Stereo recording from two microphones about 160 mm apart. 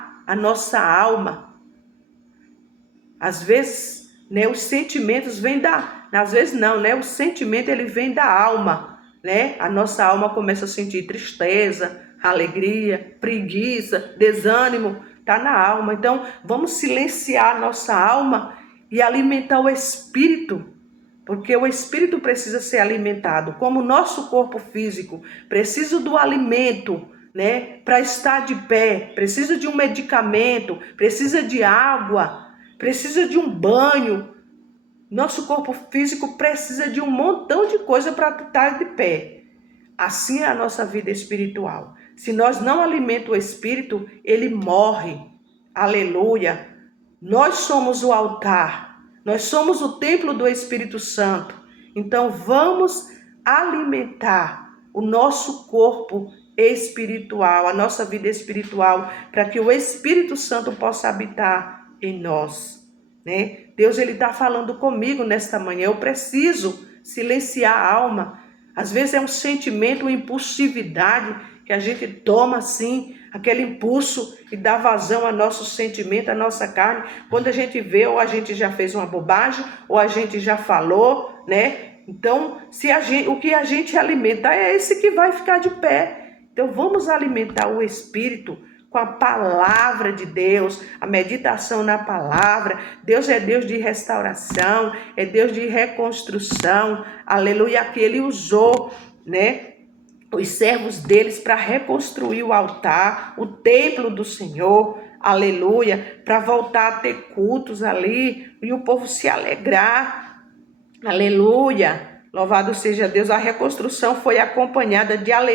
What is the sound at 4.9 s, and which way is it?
A man's voice, 40° left (ahead or behind).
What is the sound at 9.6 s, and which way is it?
A man's voice, 40° left (ahead or behind).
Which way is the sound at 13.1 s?
35° left (ahead or behind).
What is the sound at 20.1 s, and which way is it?
A man's voice, 40° left (ahead or behind).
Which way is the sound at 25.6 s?
40° left (ahead or behind).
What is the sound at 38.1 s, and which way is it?
Speech, 35° left (ahead or behind).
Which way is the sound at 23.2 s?
35° left (ahead or behind).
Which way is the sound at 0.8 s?
35° left (ahead or behind).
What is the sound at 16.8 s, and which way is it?
A woman's voice, 25° right (ahead or behind).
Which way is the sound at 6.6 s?
40° left (ahead or behind).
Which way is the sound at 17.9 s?
35° left (ahead or behind).